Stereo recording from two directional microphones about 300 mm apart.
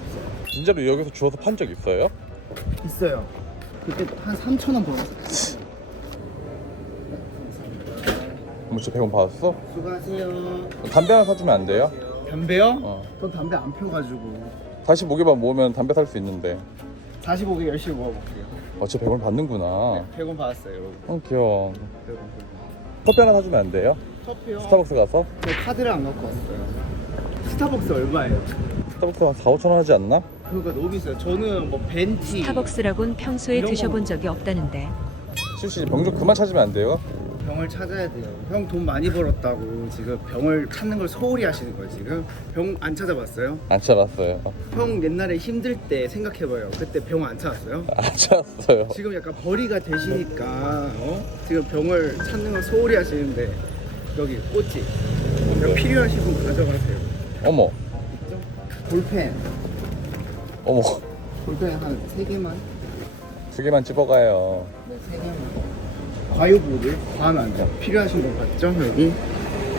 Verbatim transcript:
진짜로 여기서 주워서 판 적 있어요? 있어요. 그때 한 삼천 원 벌었어. 진짜 백 원 받았어? 수고하세요. 담배 하나 사주면 안 돼요? 담배요? 어. 전 담배 안 펴가지고. 사십오 개만 모으면 담배 살 수 있는데. 사십오 개 열심히 모아볼게요. 어, 진짜 백 원 받는구나. 네, 백 원 받았어요. 어, 귀여워. 백 원, 백 원. 커피 하나 사주면 안 돼요? 커피요? 스타벅스 가서? 저 카드를 안 갖고 왔어요. 스타벅스 얼마예요? 스타벅스 한 사오천 원 하지 않나? 그러니까 너무 비싸요. 저는 뭐 벤티 스타벅스라고는 평소에 드셔본 적이 없다는데. 실시 병 좀 그만 찾으면 안 돼요? 병을 찾아야 돼요. 형 돈 많이 벌었다고 지금 병을 찾는 걸 소홀히 하시는 거예요. 지금 병 안 찾아봤어요? 안 찾았어요. 형 옛날에 힘들 때 생각해봐요. 그때 병 안 찾았어요? 안 찾았어요. 지금 약간 벌이가 되시니까 어? 지금 병을 찾는 걸 소홀히 하시는데 여기 꽃지 네. 필요하신 분 가져가세요. 어머. 있죠? 볼펜. 어머. 볼펜 한 세 개만. 두 개만 집어가요. 네, 세 개만. 과유보드 과하면 안 돼. 필요하신 분 봤죠? 여기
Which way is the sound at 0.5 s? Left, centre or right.
Right.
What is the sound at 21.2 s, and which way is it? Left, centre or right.
Speech, centre.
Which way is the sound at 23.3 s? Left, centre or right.
Right.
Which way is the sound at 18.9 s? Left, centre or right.
Right.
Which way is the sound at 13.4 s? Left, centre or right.
Right.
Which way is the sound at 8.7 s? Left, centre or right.
Centre.